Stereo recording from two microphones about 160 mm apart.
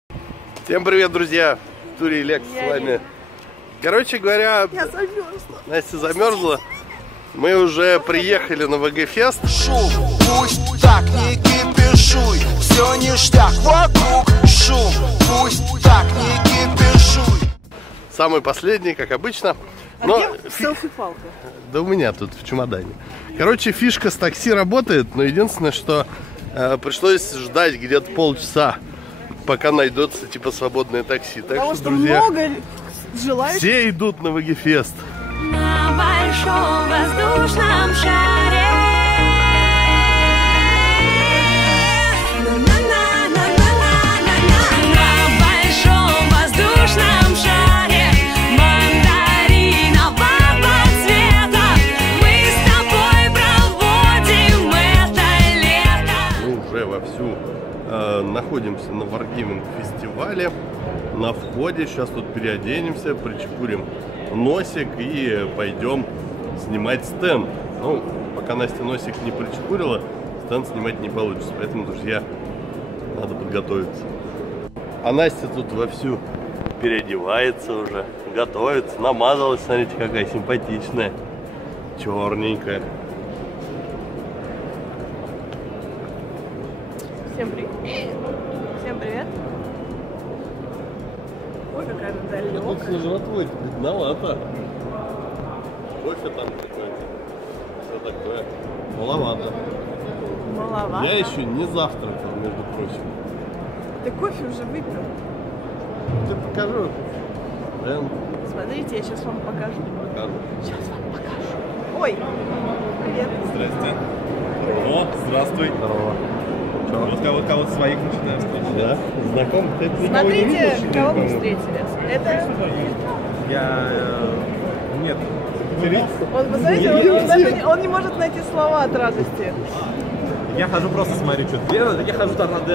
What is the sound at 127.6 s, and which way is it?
Speech, 5° right (ahead or behind).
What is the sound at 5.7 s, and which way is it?
Speech, 5° left (ahead or behind).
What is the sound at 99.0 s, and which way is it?
A man's voice, 25° left (ahead or behind).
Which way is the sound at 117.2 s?
60° left (ahead or behind).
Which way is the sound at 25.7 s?
Centre (ahead or behind).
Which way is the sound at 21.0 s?
15° right (ahead or behind).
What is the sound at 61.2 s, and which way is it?
Speech, centre (ahead or behind).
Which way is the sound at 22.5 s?
5° left (ahead or behind).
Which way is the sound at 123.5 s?
15° left (ahead or behind).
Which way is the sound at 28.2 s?
15° right (ahead or behind).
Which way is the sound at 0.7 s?
5° left (ahead or behind).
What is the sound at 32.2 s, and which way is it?
Speech, 10° right (ahead or behind).